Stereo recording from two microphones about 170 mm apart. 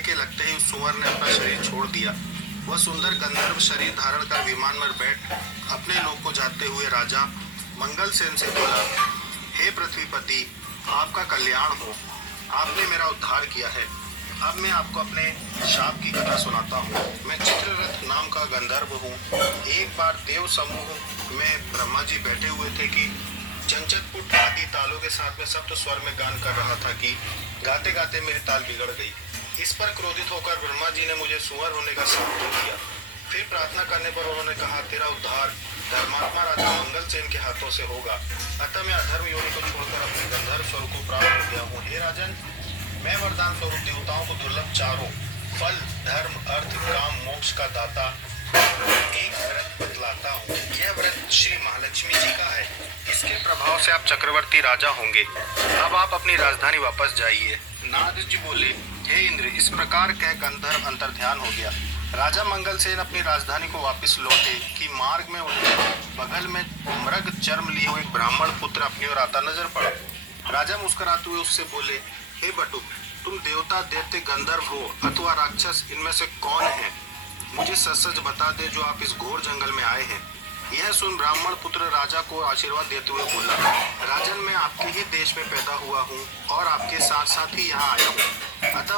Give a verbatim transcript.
के लगते ही सुअर ने अपना शरीर छोड़ दिया। वह सुंदर गंधर्व शरीर धारण कर विमान में बैठ अपने लोक को जाते हुए राजा मंगलसेन से बोला, हे पृथ्वीपति, आपका कल्याण हो। आपने मेरा उद्धार किया है। अब मैं आपको अपने शाप की कथा सुनाता हूँ। मैं चित्ररथ नाम का गंधर्व हूँ। एक बार देव समूह में ब्रह्मा जी बैठे हुए थे कि चंचकपुट आदि तालों के साथ में सप्त स्वर में गान कर रहा था कि गाते गाते मेरी ताल बिगड़ गई। इस पर क्रोधित होकर ब्रह्मा जी ने मुझे सुअर होने का शाप दे दिया। फिर प्रार्थना करने पर उन्होंने कहा, तेरा उद्धार धर्मात्मा राजा मंगलसेन के हाथों से होगा। अतः मैं अधर्म योनि को छोड़कर अपने गंधर्व स्वरूप को प्राप्त हो गया हूँ। हे राजन, मैं वरदान स्वरूप देवताओं को दुर्लभ चारों फल, धर्म, अर्थ, काम, मोक्ष का दाता एक व्रत बतलाता हूँ। यह व्रत श्री महालक्ष्मी जी का है। इसके प्रभाव से आप चक्रवर्ती राजा होंगे। अब आप अपनी राजधानी वापस जाइए। नारद जी बोले, हे इंद्र, इस प्रकार कह गंधर्व अंतर्ध्यान हो गया। राजा मंगलसेन अपनी राजधानी को वापस लौटे कि मार्ग में उन्हें बगल में मृग चर्म लिए हुए एक ब्राह्मण पुत्र अपनी ओर आता नजर पड़ा। राजा मुस्कुराते हुए उससे बोले, हे बटुक, तुम देवता, दैत्य, गंधर्व हो अथवा राक्षस, इनमें से कौन है? मुझे सच सच बता दे जो आप इस घोर जंगल में आए हैं। यह सुन ब्राह्मण पुत्र राजा को आशीर्वाद देते हुए बोला, राजन, मैं आपके ही देश में पैदा हुआ हूँ और आपके साथ साथ ही यहाँ आया हूँ। अतः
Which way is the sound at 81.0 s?
15° right (ahead or behind).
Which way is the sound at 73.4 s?
20° right (ahead or behind).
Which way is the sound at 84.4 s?
15° right (ahead or behind).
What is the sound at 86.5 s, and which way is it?
Speech, 10° right (ahead or behind).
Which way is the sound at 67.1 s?
Centre (ahead or behind).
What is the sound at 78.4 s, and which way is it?
Speech, 15° right (ahead or behind).